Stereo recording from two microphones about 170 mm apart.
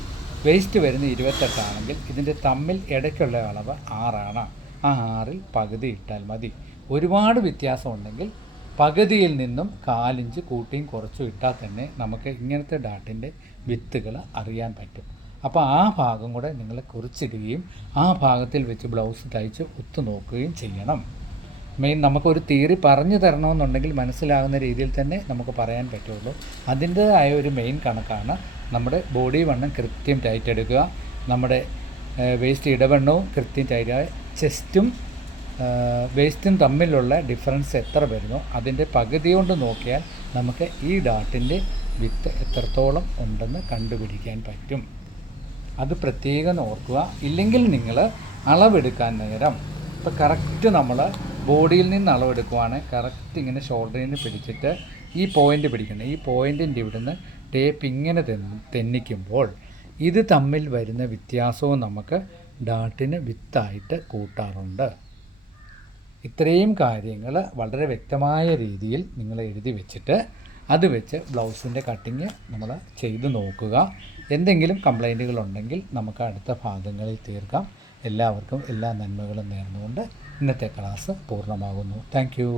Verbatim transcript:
Waste വരുന്ന ഇരുപത്തെട്ടാണെങ്കിൽ ഇതിൻ്റെ തമ്മിൽ ഇടയ്ക്കുള്ള അളവ് ആറാണ്. ആ ആറിൽ പകുതി ഇട്ടാൽ മതി. ഒരുപാട് വ്യത്യാസമുണ്ടെങ്കിൽ പകുതിയിൽ നിന്നും കാലിഞ്ച് കൂട്ടിയും കുറച്ചും ഇട്ടാൽ തന്നെ നമുക്ക് ഇങ്ങനത്തെ ഡാട്ടിൻ്റെ വിത്തുകൾ അറിയാൻ പറ്റും. അപ്പോൾ ആ ഭാഗം കൂടെ നിങ്ങൾ കുറിച്ചിടുകയും ആ ഭാഗത്തിൽ വെച്ച് ബ്ലൗസ് തയ്ച്ച് ഒത്തു നോക്കുകയും ചെയ്യണം. മെയിൻ നമുക്കൊരു തിയറി പറഞ്ഞു തരണമെന്നുണ്ടെങ്കിൽ മനസ്സിലാകുന്ന രീതിയിൽ തന്നെ നമുക്ക് പറയാൻ പറ്റുള്ളൂ. അതിൻ്റേതായ ഒരു മെയിൻ കണക്കാണ് നമ്മുടെ ബോഡി വണ്ണം കൃത്യം ടൈറ്റ് എടുക്കുക, നമ്മുടെ വേസ്റ്റ് ഇടവണ്ണവും കൃത്യം ടൈറ്റ്, ചെസ്റ്റും വേസ്റ്റും തമ്മിലുള്ള ഡിഫറൻസ് എത്ര വരുന്നോ അതിൻ്റെ പകുതി കൊണ്ട് നോക്കിയാൽ നമുക്ക് ഈ ഡാട്ടിൻ്റെ വിത്ത് എത്രത്തോളം ഉണ്ടെന്ന് കണ്ടുപിടിക്കാൻ പറ്റും. അത് പ്രത്യേകം ഓർക്കുക. ഇല്ലെങ്കിൽ നിങ്ങൾ അളവെടുക്കാൻ നേരം ഇപ്പോൾ കറക്റ്റ് നമ്മൾ ബോഡിയിൽ നിന്ന് അളവെടുക്കുവാണ്, കറക്റ്റ് ഇങ്ങനെ ഷോൾഡറിൽ നിന്ന് പിടിച്ചിട്ട് ഈ പോയിൻ്റ് പിടിക്കണം. ഈ പോയിൻറ്റിൻ്റെ ഇവിടുന്ന് ടേപ്പ് ഇങ്ങനെ തെന്നിക്കുമ്പോൾ ഇത് തമ്മിൽ വരുന്ന വ്യത്യാസവും നമുക്ക് ഡാട്ടിന് വിത്തായിട്ട് കൂട്ടാറുണ്ട്. ഇത്രയും കാര്യങ്ങൾ വളരെ വ്യക്തമായ രീതിയിൽ നിങ്ങൾ എഴുതി വെച്ചിട്ട് അത് വെച്ച് ബ്ലൗസിൻ്റെ കട്ടിങ് നമ്മൾ ചെയ്ത് നോക്കുക. എന്തെങ്കിലും കംപ്ലൈൻറ്റുകളുണ്ടെങ്കിൽ നമുക്ക് അടുത്ത ഭാഗങ്ങളിൽ തീർക്കാം. എല്ലാവർക്കും എല്ലാ നന്മകളും നേർന്നുകൊണ്ട് ഇന്നത്തെ ക്ലാസ് പൂർണ്ണമാകുന്നു. Thank you.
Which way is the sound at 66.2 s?
35° right (ahead or behind).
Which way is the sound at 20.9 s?
35° right (ahead or behind).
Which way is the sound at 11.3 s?
60° right (ahead or behind).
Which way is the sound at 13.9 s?
35° right (ahead or behind).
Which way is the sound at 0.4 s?
40° right (ahead or behind).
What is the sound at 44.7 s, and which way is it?
Speech, 50° right (ahead or behind).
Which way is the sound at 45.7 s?
35° right (ahead or behind).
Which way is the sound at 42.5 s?
55° right (ahead or behind).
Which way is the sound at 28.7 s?
65° right (ahead or behind).